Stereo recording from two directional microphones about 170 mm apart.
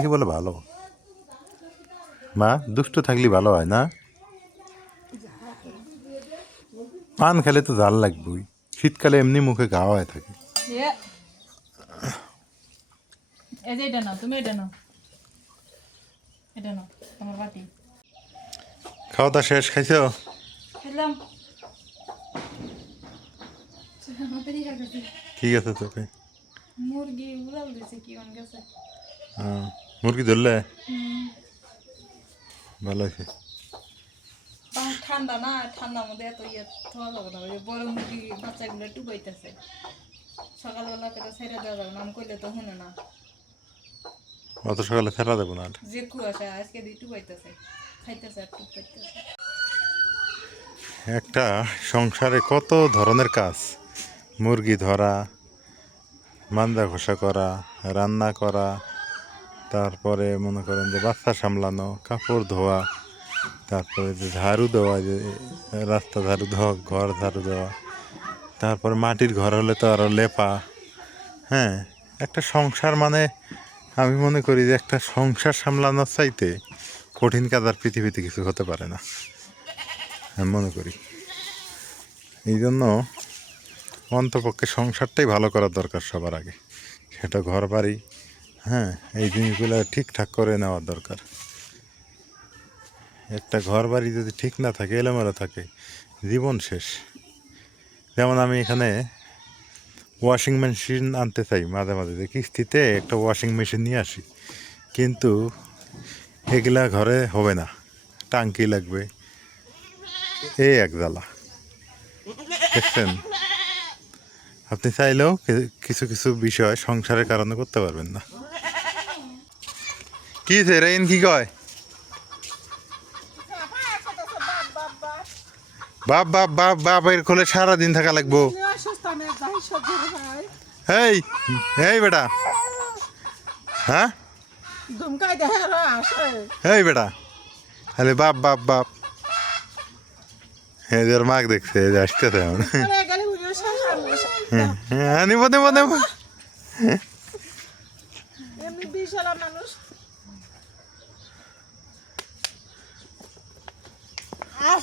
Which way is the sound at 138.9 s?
55° right (ahead or behind).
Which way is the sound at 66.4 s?
5° right (ahead or behind).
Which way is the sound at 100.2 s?
Centre (ahead or behind).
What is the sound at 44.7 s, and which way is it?
Speech, 5° right (ahead or behind).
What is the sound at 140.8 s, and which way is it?
Speech, centre (ahead or behind).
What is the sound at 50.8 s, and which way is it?
Speech, 5° right (ahead or behind).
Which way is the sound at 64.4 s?
Centre (ahead or behind).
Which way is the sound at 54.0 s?
15° right (ahead or behind).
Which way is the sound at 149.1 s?
25° left (ahead or behind).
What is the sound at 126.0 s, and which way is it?
Speech, centre (ahead or behind).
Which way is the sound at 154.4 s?
45° left (ahead or behind).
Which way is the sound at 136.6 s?
Centre (ahead or behind).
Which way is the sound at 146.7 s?
15° left (ahead or behind).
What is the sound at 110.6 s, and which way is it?
Speech, 15° left (ahead or behind).